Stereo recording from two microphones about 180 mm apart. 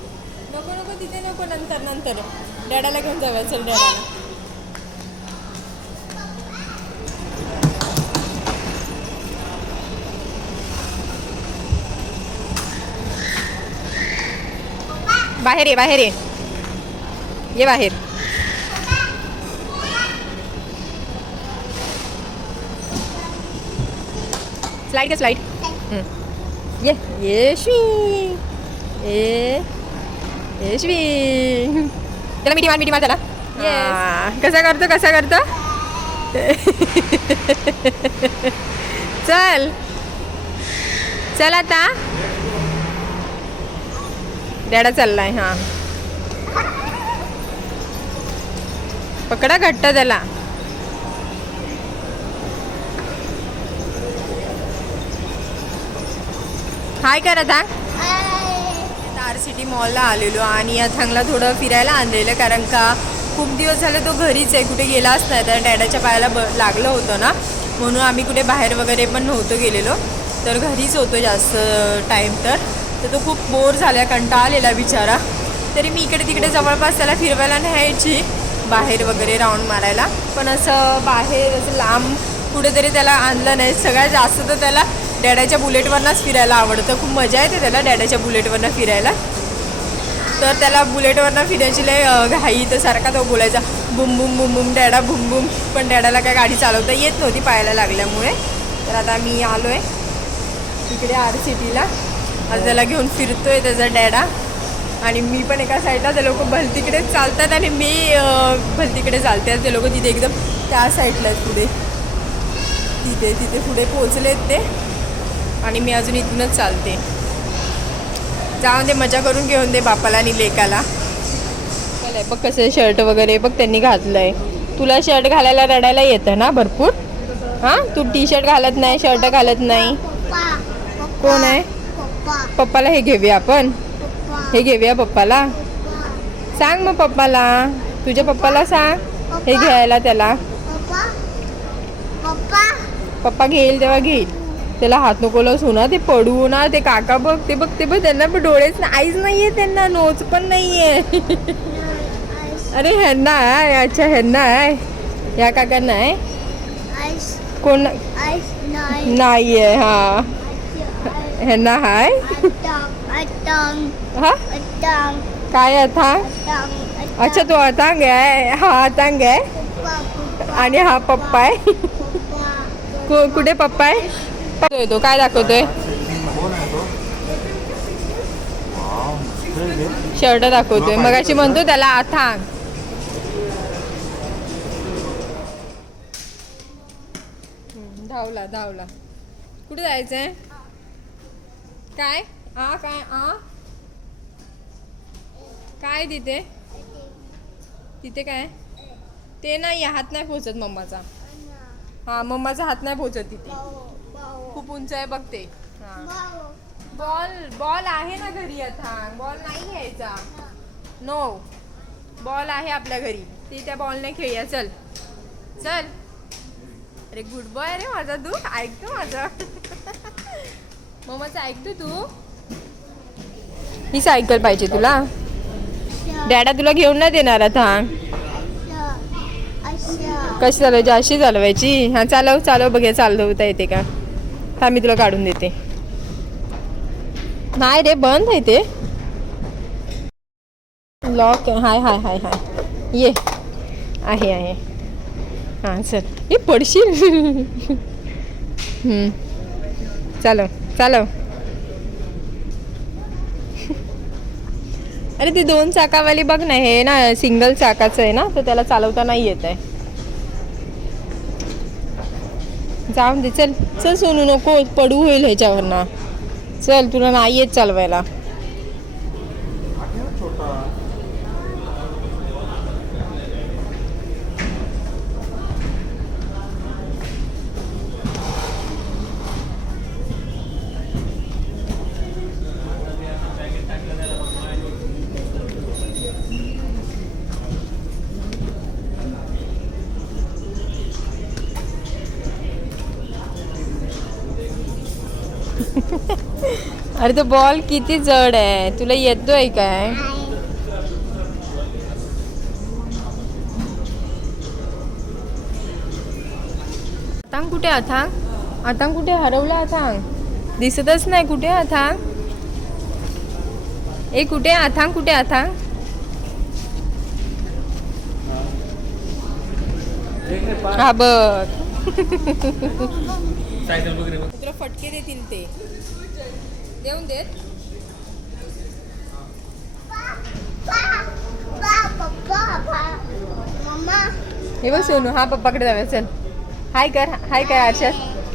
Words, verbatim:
नको नको तिथे नको, नंतर नंतर डॅडाला घेऊन जाऊया. चल डॅडाला. बाहेर ये, बाहेर ये, ये बाहेर. स्लाइड का स्लाइड. ये येशवी ए येशवी चला मिठी मार, मिठी मार त्याला. कसा करतो, कसा करतो. चल चल आता डॅडा चाललाय. हां पकडा घट्ट त्याला. हाय कर आता. तार सिटी मॉलला आलेलो आणि या थांगला थोडं फिरायला आणलेलं, कारण का खूप दिवस झाले तो घरीच आहे, कुठे गेलाच नाही. तर डॅडाच्या पायाला ब लागलं होतं ना, म्हणून आम्ही कुठे बाहेर वगैरे पण नव्हतो गेलेलो, तर घरीच होतो जास्त टाईम. तर तर तो खूप बोर झाला, कंटाळलेला बिचारा. तरी मी इकडे तिकडे जवळपास त्याला फिरवायला न्यायची, बाहेर वगैरे राऊंड मारायला, पण असं बाहेर असं लांब कुठेतरी त्याला आणलं नाही. सगळ्यात जास्त तर त्याला डॅडाच्या बुलेटवरनंच फिरायला आवडतं. खूप मजा येते त्याला डॅडाच्या बुलेटवरनं फिरायला. तर त्याला बुलेटवरनं फिरायची लय घाई. तर सारखा तो बोलायचा बुम बुम बुम बुम डॅडा बुम बुम. पण डॅडाला काय गाडी चालवता येत नव्हती पायाला लागल्यामुळे. तर आता मी आलो आहे तिकडे आर सिटीला. आता त्याला घेऊन फिरतो आहे त्याचा डॅडा, आणि मी पण एका साईडला. ते लोक भलतीकडेच चालतात आणि मी भलतीकडे चालते. ते लोक तिथे एकदम त्या साईडला आहेत पुढे, तिथे तिथे पुढे पोचलेत ते, आणि मी अजून इथूनच चालते. जाऊन दे, मजा करून घेऊन दे बापाला आणि लेकाला. चल बघ कसं शर्ट वगैरे बघ त्यांनी घातलं आहे. तुला शर्ट घालायला रडायला येतं ना भरपूर. हां तू टी शर्ट घालत नाही, शर्ट घालत नाही. कोण आहे पप्पाला? हे घेऊया आपण, हे घेऊया पप्पाला. सांग मग पप्पाला, तुझ्या पप्पाला सांग हे घ्यायला त्याला. पप्पा घेईल तेव्हा घेईल. त्याला हात नको लावू ना, ते पडू ना. ते काका बघ, ते बघ ते बघ, त्यांना पण डोळेच ना, आईज नाही आहे त्यांना, नोच पण नाही आहे. अरे ह्यांना आहे. अच्छा ह्यांना आहे, या काकांना आहे. कोण नाही आहे. हां ह्यांना हाय. हा काय अथांग? अच्छा तो अथांग आहे. हा अथांग आहे आणि हा पप्पा आहे. कुठे पप्पा आहे? तो काय दाखवतोय? शर्ट दाखवतोय. मगाशी म्हणतो त्याला अथांग. धावला धावला. कुठे जायचंय? काय आ काय आ काय तिथे तिथे काय ते नाही, हात नाही पोचत मम्माचा. हा मम्माचा हात नाही पोचत तिथे, खूप उंच आहे बघते. हा बॉल बॉल आहे ना घरी. आता बॉल नाही घ्यायचा. नो बॉल आहे आपल्या घरी, ती त्या बॉलने खेळूया. चल चल. अरे गुड बॉय रे माझा तू, ऐकतो माझं. मम्माचं ऐकतो तू. ही सायकल पाहिजे तुला. डॅडा तुला घेऊन नाही देणार आता. कशी चालवायची? अशी चालवायची. हा चालव चालव बघूया चालवता येते का. हा मी तुला काढून देते. नाही रे बंद आहे ते. लॉक. हाय हाय हाय हाय ये आहे आहे. हां चल. हे पडशील. चालव चालव. अरे ती दोन चाकावाली बघ ना. हे ना सिंगल चाकाचं आहे ना, तर त्याला चालवता नाही येत आहे. जाऊन दे. चल चल सोनू, नको पडू होईल ह्याच्यावर ना. चल तुला नाही येत चालवायला. अरे तो बॉल किती जड आहे, तुला येतोय काय? अथांग कुठे? अथांग अथांग कुठे हरवला? अथांग दिसतच नाही. कुठे अथांग? ए कुठे अथांग? कुठे अथांग? हा बघ. तुला फटके देतील ते. देऊन देत. हे बघ सोनू. हा पप्पाकडे जाऊया. चल हाय कर. हाय काय आरशात.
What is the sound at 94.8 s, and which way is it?
Speech, 10° left (ahead or behind).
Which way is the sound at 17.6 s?
Centre (ahead or behind).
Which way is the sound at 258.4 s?
15° left (ahead or behind).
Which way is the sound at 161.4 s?
15° right (ahead or behind).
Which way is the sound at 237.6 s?
20° right (ahead or behind).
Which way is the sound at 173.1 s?
20° right (ahead or behind).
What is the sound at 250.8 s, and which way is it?
A woman's voice, 5° left (ahead or behind).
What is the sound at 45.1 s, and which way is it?
Speech, centre (ahead or behind).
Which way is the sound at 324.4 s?
45° right (ahead or behind).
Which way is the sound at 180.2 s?
5° right (ahead or behind).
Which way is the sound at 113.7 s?
15° right (ahead or behind).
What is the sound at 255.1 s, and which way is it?
A woman's voice, 35° right (ahead or behind).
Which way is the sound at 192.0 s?
55° left (ahead or behind).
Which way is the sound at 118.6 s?
10° left (ahead or behind).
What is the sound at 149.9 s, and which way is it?
Speech, 30° right (ahead or behind).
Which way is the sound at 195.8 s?
55° left (ahead or behind).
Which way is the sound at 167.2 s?
15° right (ahead or behind).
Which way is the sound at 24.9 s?
5° left (ahead or behind).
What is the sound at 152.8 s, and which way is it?
A woman's voice, 35° right (ahead or behind).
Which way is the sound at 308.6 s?
15° left (ahead or behind).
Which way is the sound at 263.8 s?
40° right (ahead or behind).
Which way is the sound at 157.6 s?
10° right (ahead or behind).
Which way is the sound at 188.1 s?
25° left (ahead or behind).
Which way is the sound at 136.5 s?
15° right (ahead or behind).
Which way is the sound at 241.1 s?
25° right (ahead or behind).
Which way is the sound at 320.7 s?
Centre (ahead or behind).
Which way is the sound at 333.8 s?
45° left (ahead or behind).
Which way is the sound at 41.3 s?
5° left (ahead or behind).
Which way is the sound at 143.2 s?
15° right (ahead or behind).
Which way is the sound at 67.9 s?
5° left (ahead or behind).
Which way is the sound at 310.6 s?
Centre (ahead or behind).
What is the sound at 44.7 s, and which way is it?
A woman's voice, centre (ahead or behind).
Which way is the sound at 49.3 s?
Centre (ahead or behind).